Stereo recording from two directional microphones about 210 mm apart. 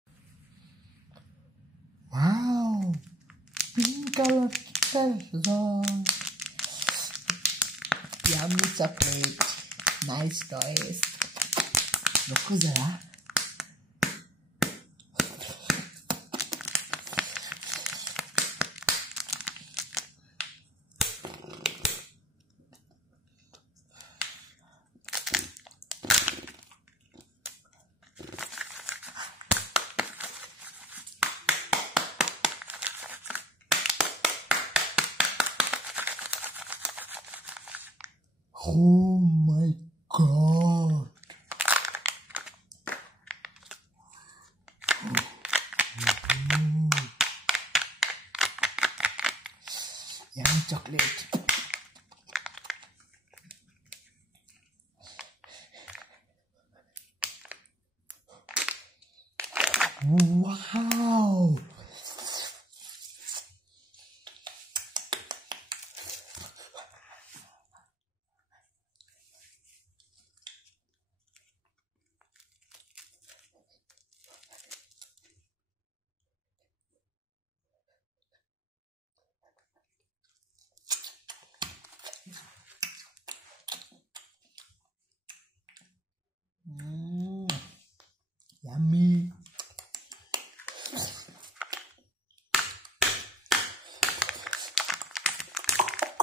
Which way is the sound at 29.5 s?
5° right (ahead or behind).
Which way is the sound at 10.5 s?
20° right (ahead or behind).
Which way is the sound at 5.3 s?
20° right (ahead or behind).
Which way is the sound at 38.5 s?
20° right (ahead or behind).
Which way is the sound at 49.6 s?
20° right (ahead or behind).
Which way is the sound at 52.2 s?
Centre (ahead or behind).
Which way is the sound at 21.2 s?
20° right (ahead or behind).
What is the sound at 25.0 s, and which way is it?
Crunch, centre (ahead or behind).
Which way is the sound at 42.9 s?
5° left (ahead or behind).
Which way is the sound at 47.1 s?
Centre (ahead or behind).